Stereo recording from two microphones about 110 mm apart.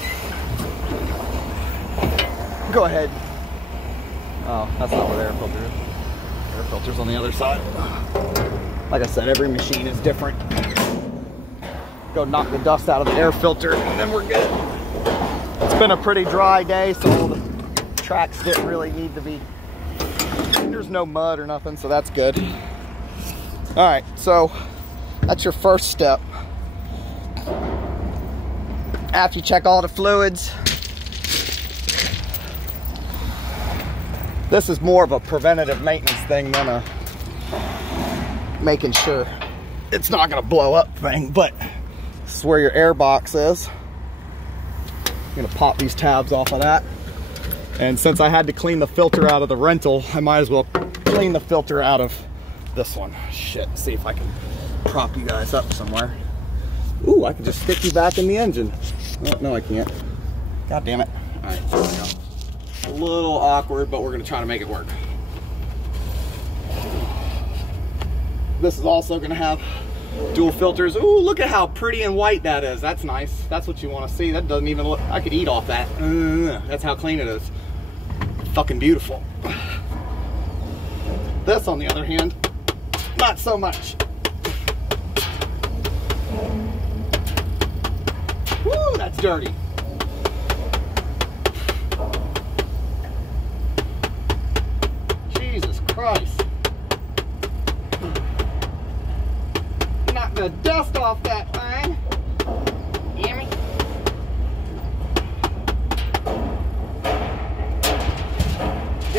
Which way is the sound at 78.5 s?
5° right (ahead or behind).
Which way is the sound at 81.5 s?
10° right (ahead or behind).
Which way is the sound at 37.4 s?
5° right (ahead or behind).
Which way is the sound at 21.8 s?
65° right (ahead or behind).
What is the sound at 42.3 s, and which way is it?
Speech, 20° right (ahead or behind).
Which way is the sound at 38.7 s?
40° right (ahead or behind).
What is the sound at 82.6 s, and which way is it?
Vehicle, 5° right (ahead or behind).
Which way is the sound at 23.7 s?
70° right (ahead or behind).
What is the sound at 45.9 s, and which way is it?
Speech, 75° right (ahead or behind).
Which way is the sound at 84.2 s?
10° left (ahead or behind).